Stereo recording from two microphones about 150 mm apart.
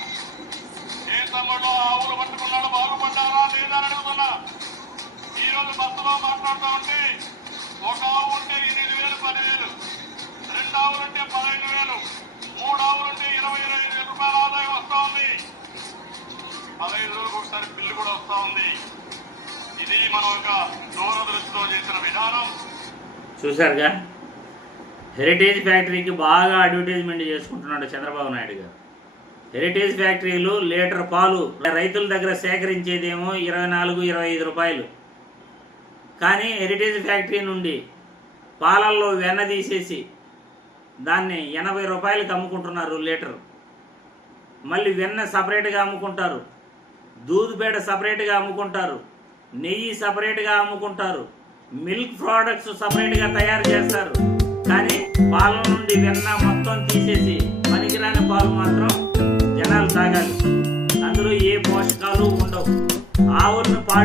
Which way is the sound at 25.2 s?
5° right (ahead or behind).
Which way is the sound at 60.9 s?
5° right (ahead or behind).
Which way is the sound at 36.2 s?
Centre (ahead or behind).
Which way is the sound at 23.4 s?
Centre (ahead or behind).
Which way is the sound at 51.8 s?
5° right (ahead or behind).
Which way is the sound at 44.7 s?
5° right (ahead or behind).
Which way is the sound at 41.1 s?
5° right (ahead or behind).